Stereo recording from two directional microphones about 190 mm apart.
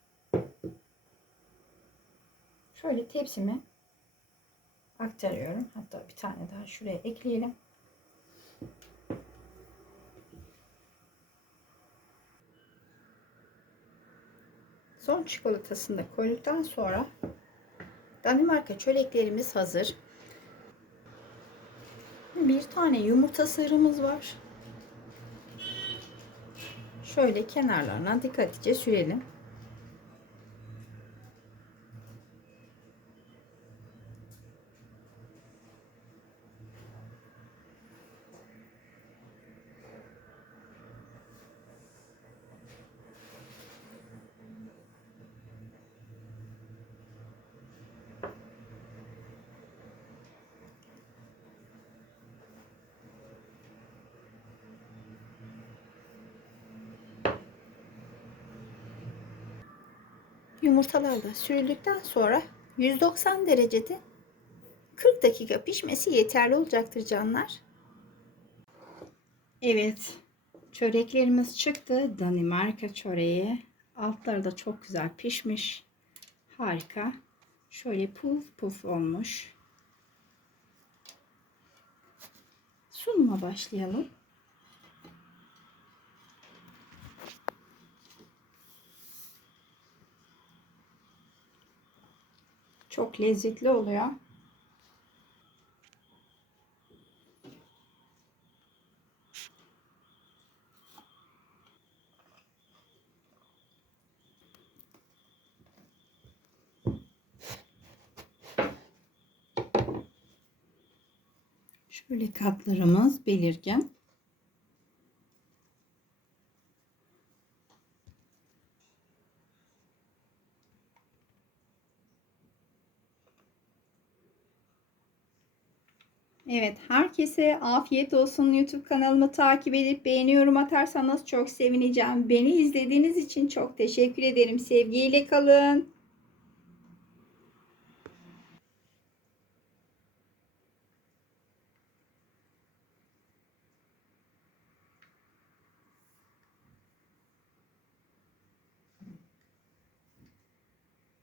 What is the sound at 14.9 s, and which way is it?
Speech, 55° left (ahead or behind).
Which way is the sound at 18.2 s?
50° left (ahead or behind).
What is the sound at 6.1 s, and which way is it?
Speech, 35° left (ahead or behind).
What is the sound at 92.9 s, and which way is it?
Speech, 25° left (ahead or behind).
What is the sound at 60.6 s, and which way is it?
A woman's voice, 50° left (ahead or behind).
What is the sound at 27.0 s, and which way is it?
A woman's voice, 50° left (ahead or behind).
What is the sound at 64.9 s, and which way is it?
A woman's voice, 50° left (ahead or behind).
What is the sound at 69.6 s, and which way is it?
A woman's voice, 30° left (ahead or behind).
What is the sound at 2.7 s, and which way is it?
Speech, 25° left (ahead or behind).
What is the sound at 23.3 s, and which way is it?
A woman's voice, 50° left (ahead or behind).